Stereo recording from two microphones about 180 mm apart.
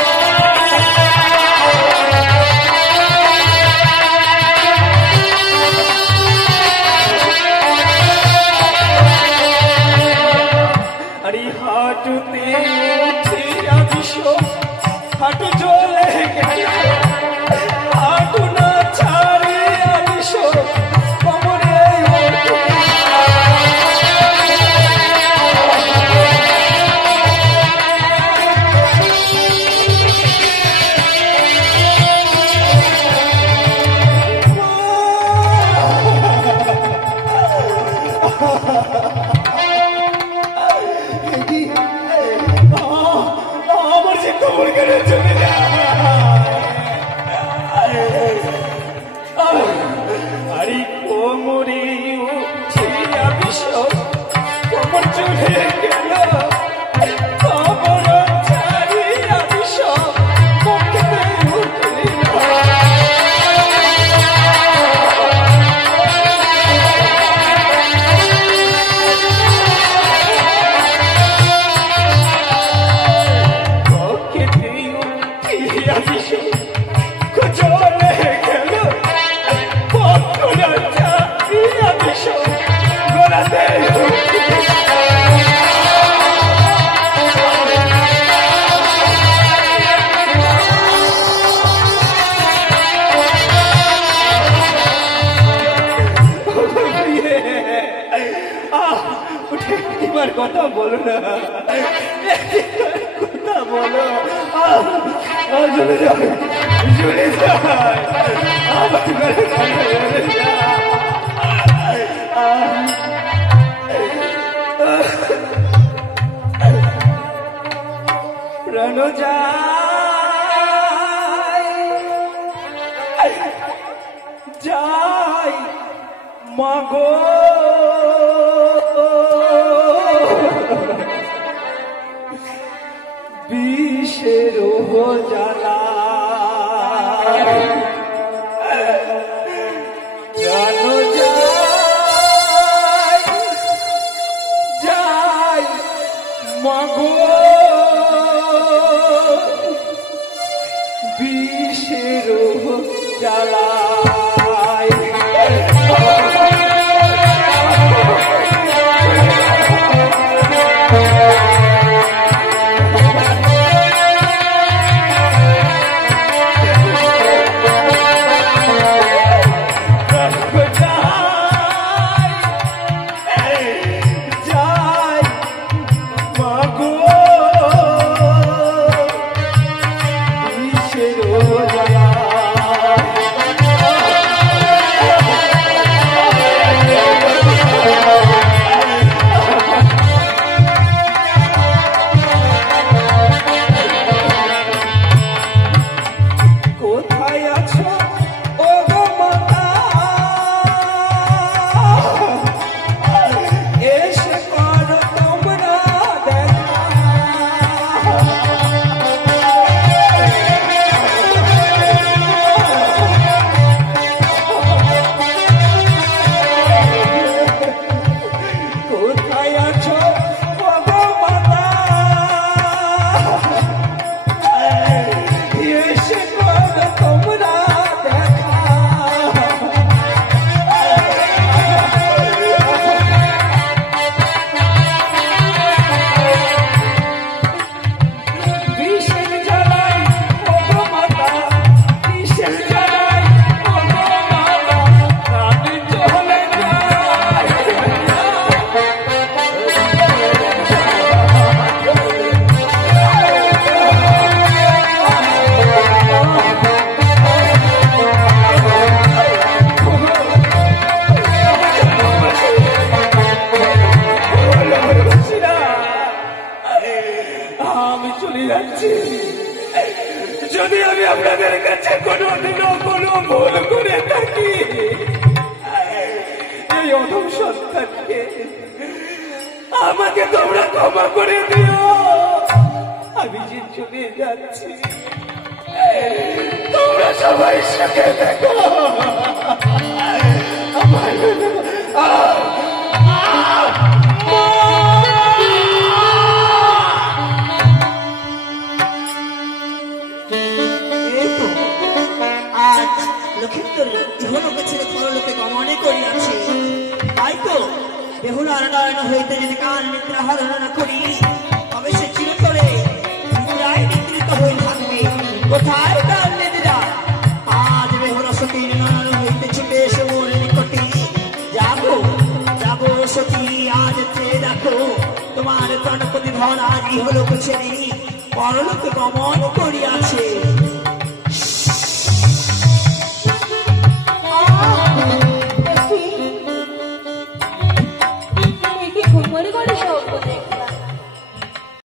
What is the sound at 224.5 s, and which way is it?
Music, 20° right (ahead or behind).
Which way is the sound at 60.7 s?
5° right (ahead or behind).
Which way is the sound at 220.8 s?
15° right (ahead or behind).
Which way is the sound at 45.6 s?
20° right (ahead or behind).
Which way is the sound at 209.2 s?
20° right (ahead or behind).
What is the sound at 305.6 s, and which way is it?
Music, 15° right (ahead or behind).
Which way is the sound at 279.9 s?
10° right (ahead or behind).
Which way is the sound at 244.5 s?
10° right (ahead or behind).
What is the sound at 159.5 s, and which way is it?
Music, 15° right (ahead or behind).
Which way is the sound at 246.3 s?
10° right (ahead or behind).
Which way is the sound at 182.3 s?
Centre (ahead or behind).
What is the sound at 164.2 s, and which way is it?
Music, 30° left (ahead or behind).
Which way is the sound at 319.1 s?
20° right (ahead or behind).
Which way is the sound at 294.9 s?
30° left (ahead or behind).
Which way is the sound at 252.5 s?
15° right (ahead or behind).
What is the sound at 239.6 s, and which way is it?
Music, 30° left (ahead or behind).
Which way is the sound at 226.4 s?
20° right (ahead or behind).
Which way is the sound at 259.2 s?
15° right (ahead or behind).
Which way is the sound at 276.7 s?
15° right (ahead or behind).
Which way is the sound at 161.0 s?
10° right (ahead or behind).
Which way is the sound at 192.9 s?
30° left (ahead or behind).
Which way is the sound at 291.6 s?
25° left (ahead or behind).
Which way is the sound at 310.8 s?
20° right (ahead or behind).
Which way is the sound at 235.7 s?
30° left (ahead or behind).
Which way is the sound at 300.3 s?
20° right (ahead or behind).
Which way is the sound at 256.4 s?
15° right (ahead or behind).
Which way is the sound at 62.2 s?
30° left (ahead or behind).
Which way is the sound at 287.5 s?
30° left (ahead or behind).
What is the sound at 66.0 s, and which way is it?
Music, 30° left (ahead or behind).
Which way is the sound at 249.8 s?
10° right (ahead or behind).